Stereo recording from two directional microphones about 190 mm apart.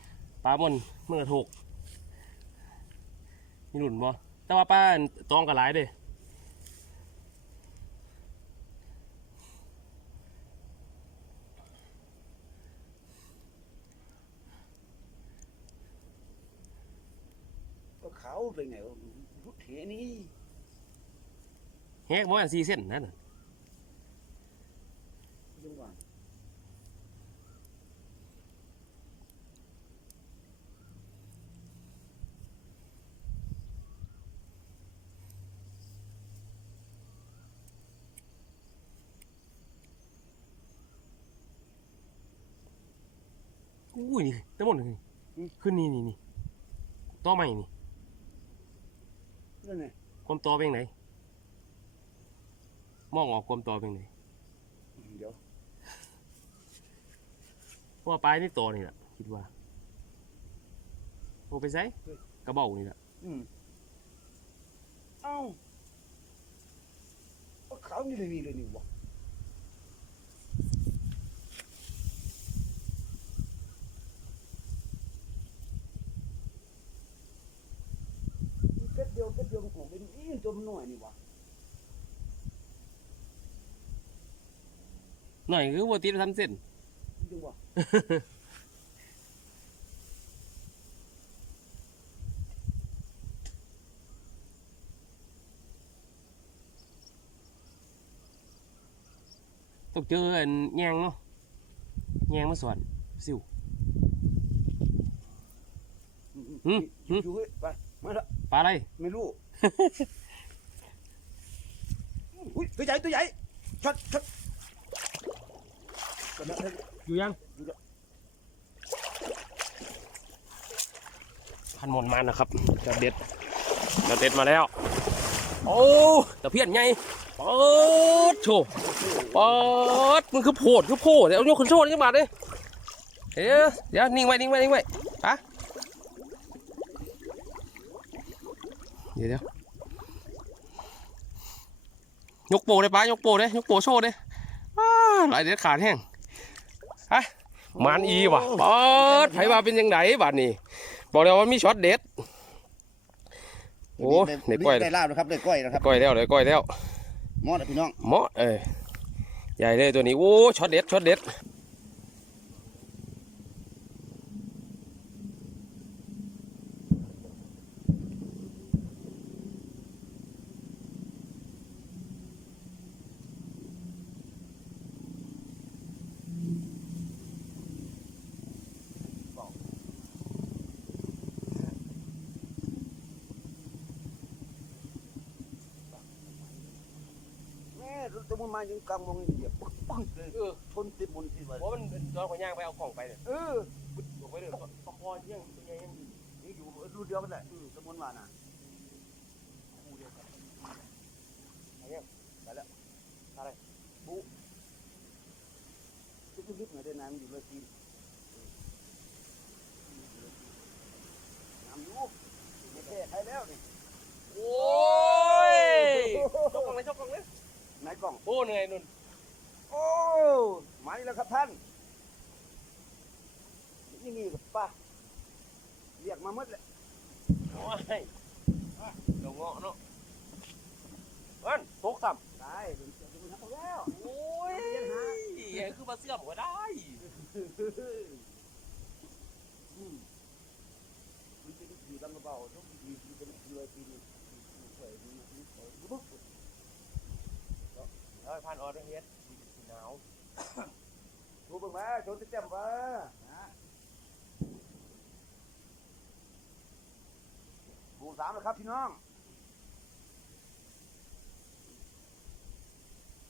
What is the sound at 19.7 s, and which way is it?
Speech, centre (ahead or behind).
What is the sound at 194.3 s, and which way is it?
Speech, centre (ahead or behind).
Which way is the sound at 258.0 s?
5° right (ahead or behind).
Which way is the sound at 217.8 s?
Centre (ahead or behind).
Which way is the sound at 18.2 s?
Centre (ahead or behind).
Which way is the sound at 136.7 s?
30° left (ahead or behind).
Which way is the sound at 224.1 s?
Centre (ahead or behind).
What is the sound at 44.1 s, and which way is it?
Speech, 55° right (ahead or behind).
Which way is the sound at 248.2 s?
5° right (ahead or behind).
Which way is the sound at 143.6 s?
5° left (ahead or behind).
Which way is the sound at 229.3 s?
5° right (ahead or behind).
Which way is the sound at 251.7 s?
Centre (ahead or behind).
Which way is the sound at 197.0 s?
Centre (ahead or behind).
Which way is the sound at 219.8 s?
5° right (ahead or behind).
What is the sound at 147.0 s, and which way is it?
Speech, centre (ahead or behind).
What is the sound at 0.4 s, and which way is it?
Speech, 50° right (ahead or behind).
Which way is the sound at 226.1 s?
5° left (ahead or behind).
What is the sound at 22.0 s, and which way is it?
Speech, 55° right (ahead or behind).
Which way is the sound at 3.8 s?
50° right (ahead or behind).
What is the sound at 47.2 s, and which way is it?
Speech, 55° right (ahead or behind).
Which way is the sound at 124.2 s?
Centre (ahead or behind).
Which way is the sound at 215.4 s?
Centre (ahead or behind).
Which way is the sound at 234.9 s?
5° right (ahead or behind).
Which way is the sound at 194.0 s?
5° right (ahead or behind).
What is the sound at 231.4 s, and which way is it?
Snake, 5° right (ahead or behind).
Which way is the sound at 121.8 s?
35° left (ahead or behind).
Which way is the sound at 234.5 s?
10° right (ahead or behind).